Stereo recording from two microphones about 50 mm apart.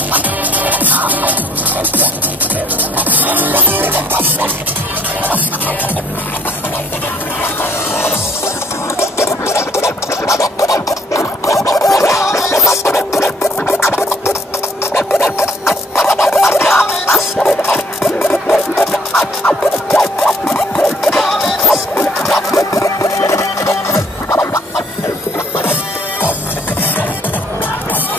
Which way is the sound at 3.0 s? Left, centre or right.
Right.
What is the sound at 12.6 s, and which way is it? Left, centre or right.
Scratch, left.